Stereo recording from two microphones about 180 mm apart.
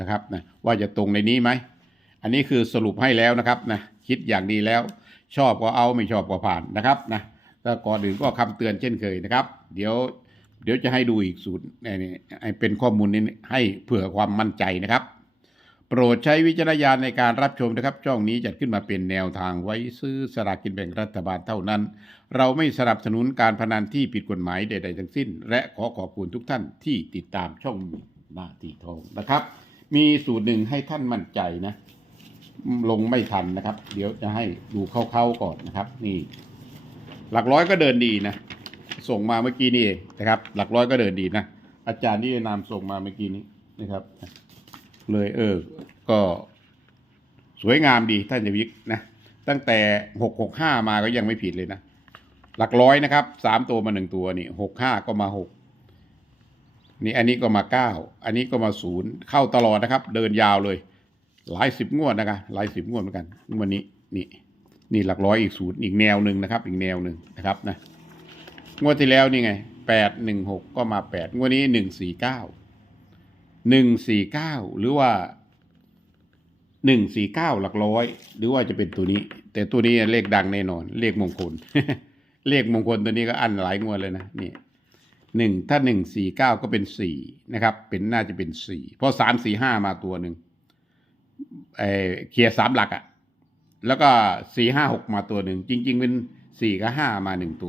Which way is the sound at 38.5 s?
50° right (ahead or behind).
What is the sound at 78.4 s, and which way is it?
Speech, 20° left (ahead or behind).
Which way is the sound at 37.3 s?
Centre (ahead or behind).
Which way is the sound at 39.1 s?
5° left (ahead or behind).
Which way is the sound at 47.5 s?
10° left (ahead or behind).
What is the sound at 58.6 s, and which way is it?
Speech, 5° left (ahead or behind).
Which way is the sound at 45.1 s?
10° right (ahead or behind).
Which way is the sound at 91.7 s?
5° left (ahead or behind).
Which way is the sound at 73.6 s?
5° left (ahead or behind).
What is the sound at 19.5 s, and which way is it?
Speech, centre (ahead or behind).